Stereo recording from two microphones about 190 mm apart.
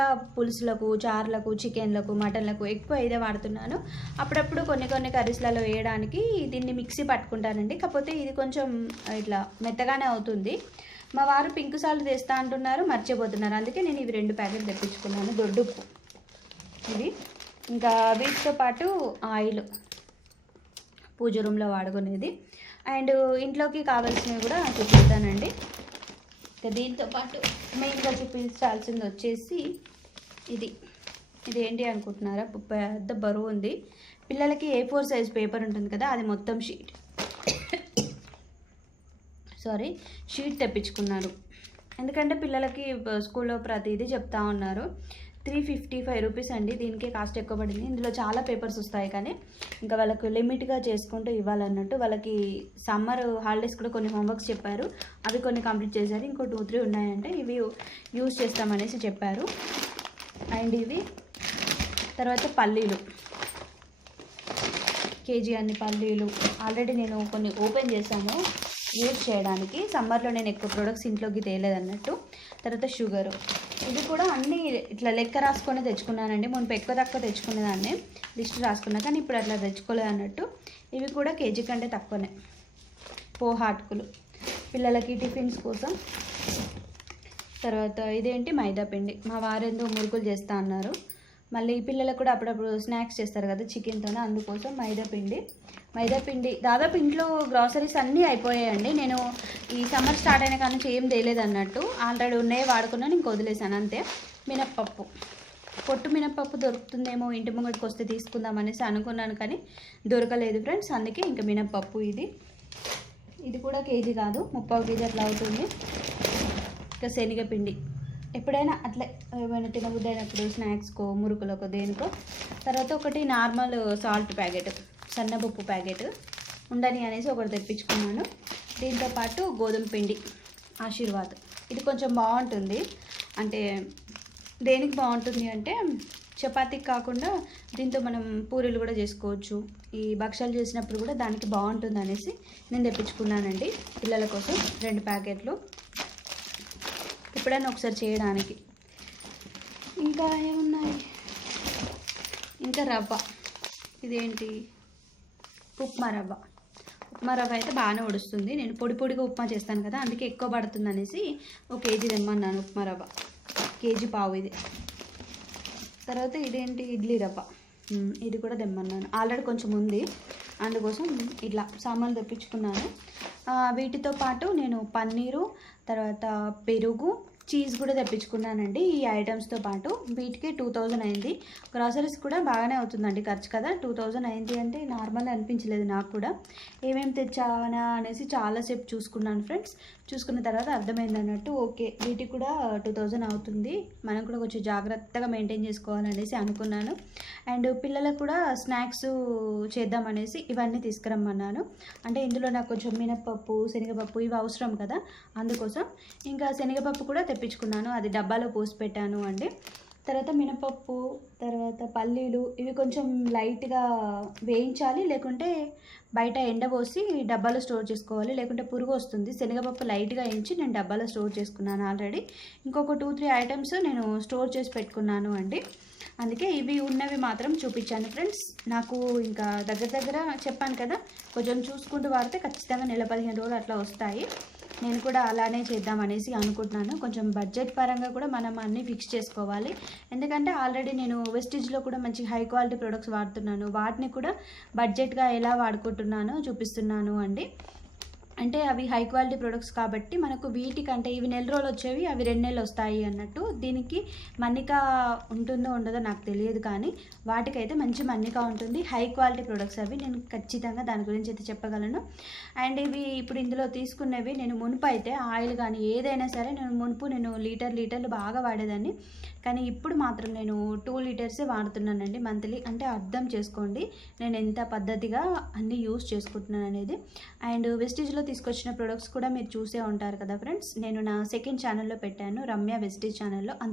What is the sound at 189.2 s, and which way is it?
Speech, centre (ahead or behind).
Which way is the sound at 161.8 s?
10° right (ahead or behind).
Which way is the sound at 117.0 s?
5° left (ahead or behind).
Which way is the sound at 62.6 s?
5° left (ahead or behind).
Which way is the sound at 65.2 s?
Centre (ahead or behind).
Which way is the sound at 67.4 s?
30° right (ahead or behind).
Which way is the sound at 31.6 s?
5° left (ahead or behind).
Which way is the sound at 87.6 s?
Centre (ahead or behind).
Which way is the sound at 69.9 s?
Centre (ahead or behind).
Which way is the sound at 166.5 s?
Centre (ahead or behind).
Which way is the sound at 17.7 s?
15° right (ahead or behind).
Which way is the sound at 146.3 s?
15° right (ahead or behind).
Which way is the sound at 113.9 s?
15° right (ahead or behind).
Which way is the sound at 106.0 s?
5° left (ahead or behind).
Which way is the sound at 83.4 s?
Centre (ahead or behind).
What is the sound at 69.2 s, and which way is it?
Speech, 20° right (ahead or behind).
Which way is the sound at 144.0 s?
20° right (ahead or behind).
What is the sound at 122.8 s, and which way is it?
Speech, centre (ahead or behind).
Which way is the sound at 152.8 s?
Centre (ahead or behind).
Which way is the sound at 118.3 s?
Centre (ahead or behind).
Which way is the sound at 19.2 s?
Centre (ahead or behind).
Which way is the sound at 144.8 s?
Centre (ahead or behind).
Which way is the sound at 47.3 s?
5° left (ahead or behind).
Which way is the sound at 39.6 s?
Centre (ahead or behind).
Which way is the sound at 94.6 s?
10° right (ahead or behind).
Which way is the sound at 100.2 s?
5° left (ahead or behind).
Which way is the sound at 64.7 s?
15° right (ahead or behind).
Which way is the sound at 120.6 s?
5° right (ahead or behind).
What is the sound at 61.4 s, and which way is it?
Typewriter, 55° right (ahead or behind).